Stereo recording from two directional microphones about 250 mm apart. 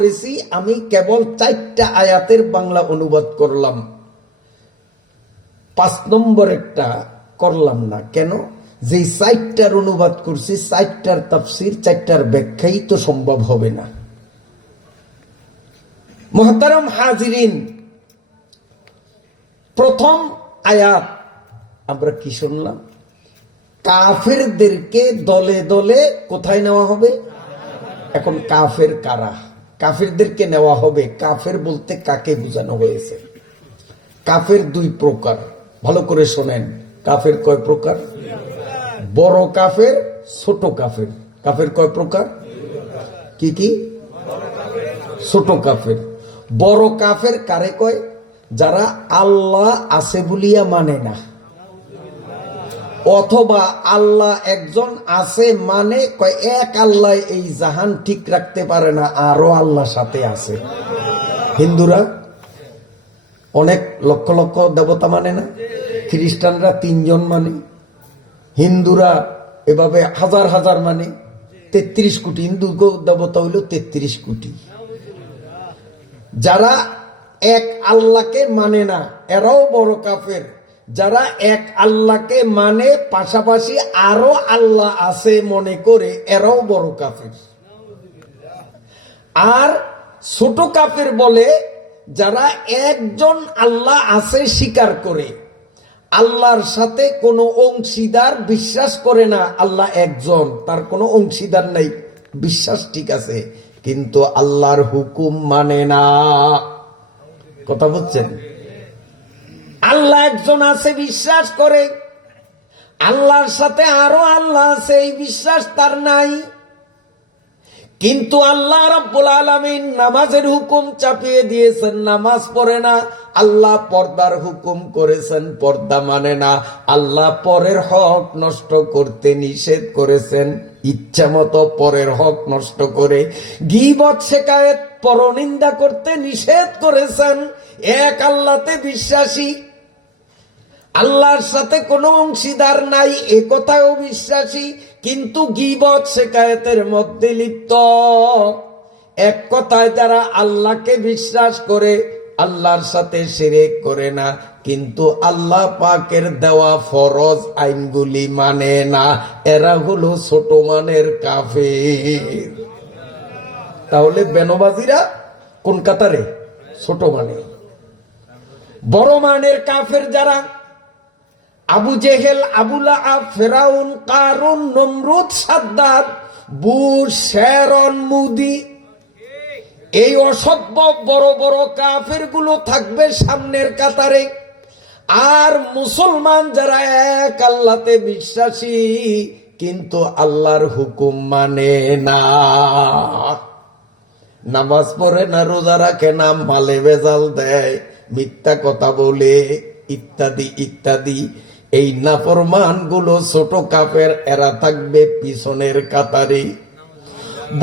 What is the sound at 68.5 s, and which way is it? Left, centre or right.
Speech, right.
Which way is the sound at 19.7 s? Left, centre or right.
Right.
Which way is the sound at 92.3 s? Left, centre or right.
Right.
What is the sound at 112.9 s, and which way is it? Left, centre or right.
Music, right.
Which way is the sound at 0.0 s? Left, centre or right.
Right.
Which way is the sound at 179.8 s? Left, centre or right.
Right.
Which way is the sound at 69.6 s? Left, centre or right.
Right.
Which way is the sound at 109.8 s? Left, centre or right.
Right.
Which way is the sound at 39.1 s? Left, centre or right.
Right.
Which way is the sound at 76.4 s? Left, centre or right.
Right.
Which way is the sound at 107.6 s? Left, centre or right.
Right.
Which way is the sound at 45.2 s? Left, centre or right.
Right.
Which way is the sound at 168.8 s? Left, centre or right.
Right.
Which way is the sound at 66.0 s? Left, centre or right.
Right.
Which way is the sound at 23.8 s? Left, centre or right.
Right.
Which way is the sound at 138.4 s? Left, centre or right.
Right.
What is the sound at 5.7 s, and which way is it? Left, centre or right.
A man's voice, right.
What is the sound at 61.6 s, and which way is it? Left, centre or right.
Speech, right.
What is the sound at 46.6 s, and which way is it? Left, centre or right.
Speech, right.